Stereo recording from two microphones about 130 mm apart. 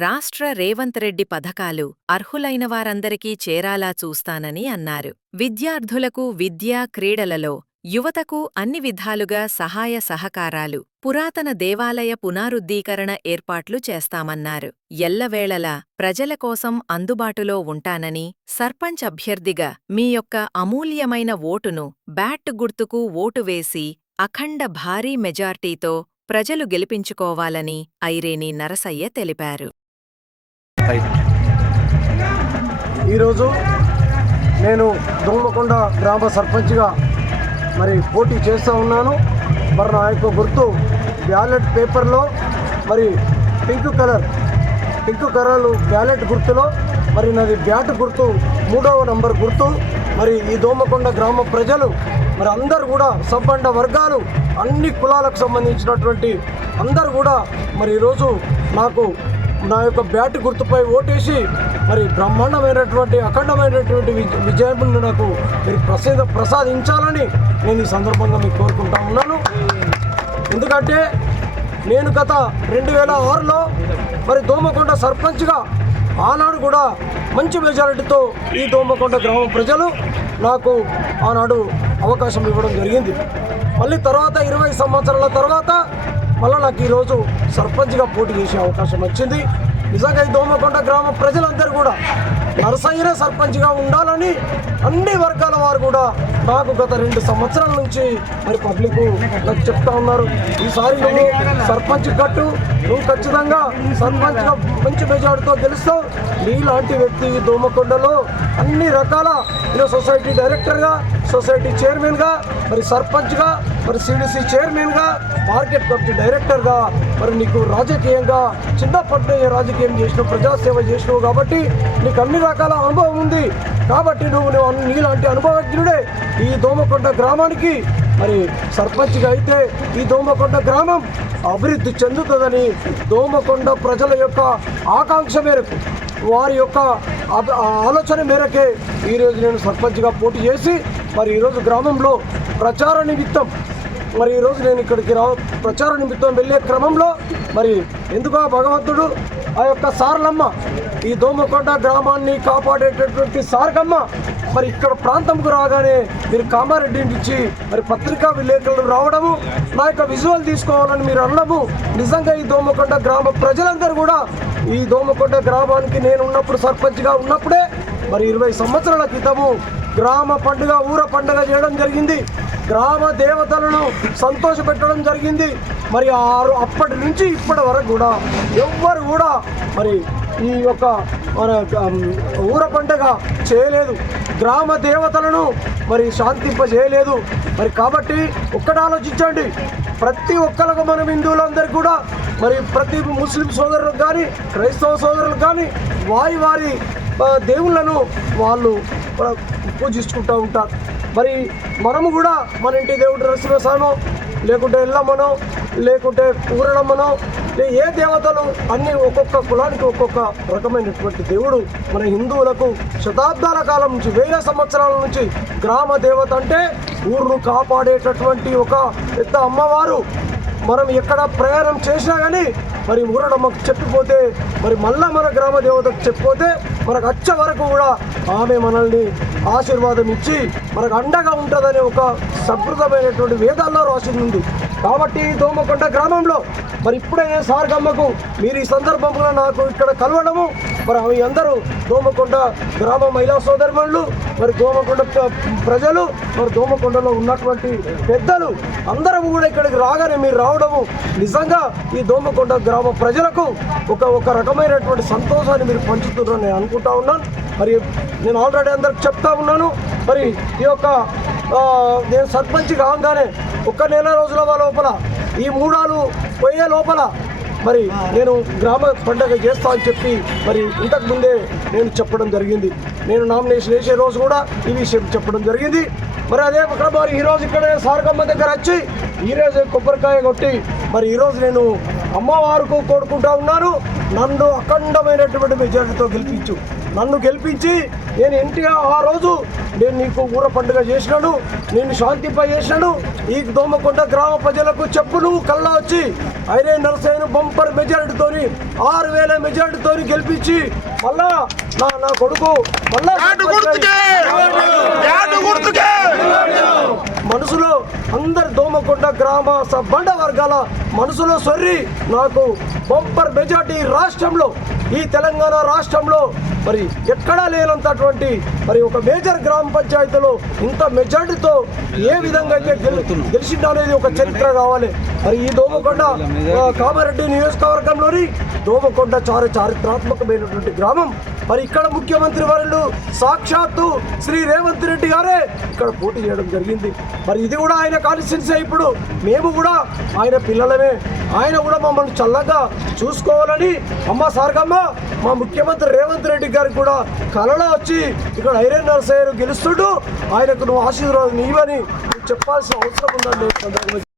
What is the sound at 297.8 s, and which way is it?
A man's voice, 15° right (ahead or behind).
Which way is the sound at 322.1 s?
15° right (ahead or behind).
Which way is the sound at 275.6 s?
15° right (ahead or behind).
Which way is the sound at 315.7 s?
15° right (ahead or behind).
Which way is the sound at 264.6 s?
15° right (ahead or behind).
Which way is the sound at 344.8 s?
20° right (ahead or behind).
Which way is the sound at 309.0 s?
20° right (ahead or behind).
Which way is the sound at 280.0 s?
5° right (ahead or behind).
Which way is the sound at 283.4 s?
20° right (ahead or behind).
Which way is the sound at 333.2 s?
15° right (ahead or behind).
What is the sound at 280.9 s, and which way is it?
Speech, 25° right (ahead or behind).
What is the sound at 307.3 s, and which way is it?
Speech, 65° right (ahead or behind).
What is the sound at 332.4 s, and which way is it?
Speech, 65° right (ahead or behind).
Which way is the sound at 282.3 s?
5° right (ahead or behind).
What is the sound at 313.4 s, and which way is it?
A man's voice, 15° right (ahead or behind).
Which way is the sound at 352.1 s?
75° right (ahead or behind).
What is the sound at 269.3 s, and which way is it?
Speech, 50° right (ahead or behind).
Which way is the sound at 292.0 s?
10° right (ahead or behind).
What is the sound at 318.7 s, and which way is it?
Speech, 15° right (ahead or behind).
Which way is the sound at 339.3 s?
15° right (ahead or behind).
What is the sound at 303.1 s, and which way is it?
Speech, 35° right (ahead or behind).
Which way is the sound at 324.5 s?
15° right (ahead or behind).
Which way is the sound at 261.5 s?
10° right (ahead or behind).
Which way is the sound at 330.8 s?
15° right (ahead or behind).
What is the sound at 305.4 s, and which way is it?
Speech, 35° right (ahead or behind).